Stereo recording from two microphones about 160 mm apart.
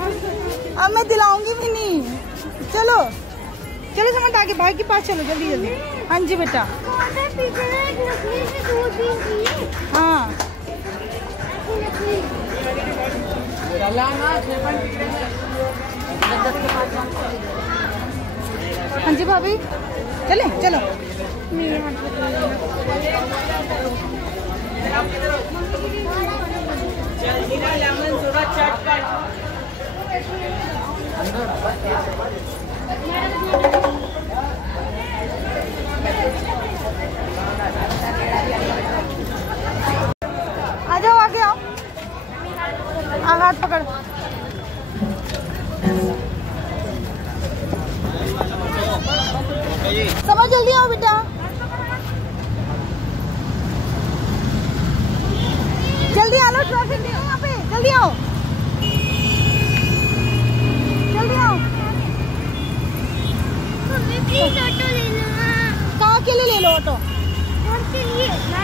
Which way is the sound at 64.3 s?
5° left (ahead or behind).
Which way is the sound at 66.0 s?
30° right (ahead or behind).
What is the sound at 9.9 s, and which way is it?
Music, 40° right (ahead or behind).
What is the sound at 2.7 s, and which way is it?
A child's voice, 15° right (ahead or behind).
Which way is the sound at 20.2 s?
65° right (ahead or behind).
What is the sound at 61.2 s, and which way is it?
Vehicle, 10° left (ahead or behind).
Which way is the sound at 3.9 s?
45° right (ahead or behind).